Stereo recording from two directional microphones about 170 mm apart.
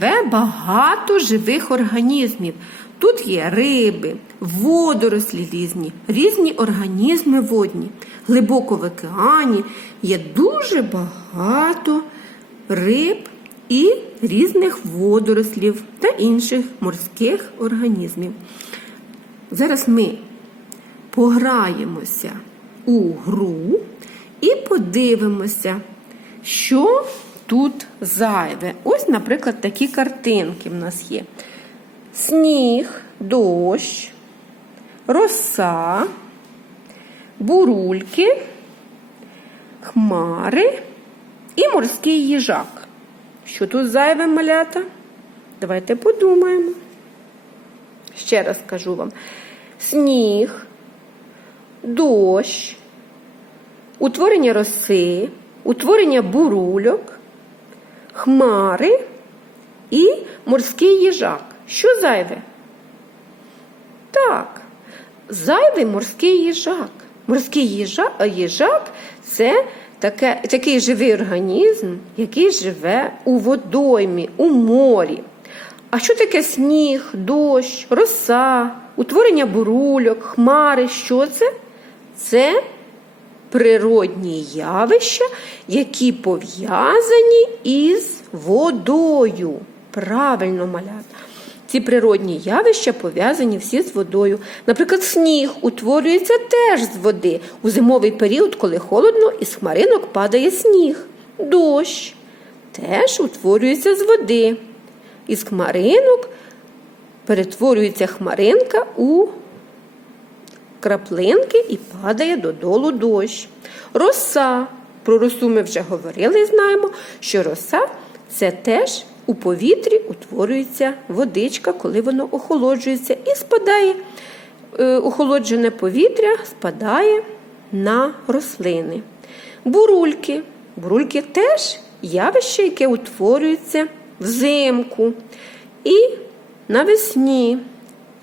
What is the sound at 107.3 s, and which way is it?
A woman's voice, centre (ahead or behind).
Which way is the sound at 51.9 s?
10° right (ahead or behind).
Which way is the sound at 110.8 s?
Centre (ahead or behind).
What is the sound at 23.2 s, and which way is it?
A woman's voice, 15° right (ahead or behind).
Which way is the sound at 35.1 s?
10° right (ahead or behind).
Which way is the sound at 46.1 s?
10° right (ahead or behind).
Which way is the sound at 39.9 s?
10° right (ahead or behind).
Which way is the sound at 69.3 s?
10° right (ahead or behind).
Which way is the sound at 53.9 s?
10° right (ahead or behind).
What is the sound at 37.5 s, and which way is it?
A woman's voice, 10° right (ahead or behind).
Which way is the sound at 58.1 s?
10° right (ahead or behind).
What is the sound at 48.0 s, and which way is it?
A woman's voice, 5° right (ahead or behind).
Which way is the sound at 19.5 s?
15° right (ahead or behind).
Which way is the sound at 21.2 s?
15° right (ahead or behind).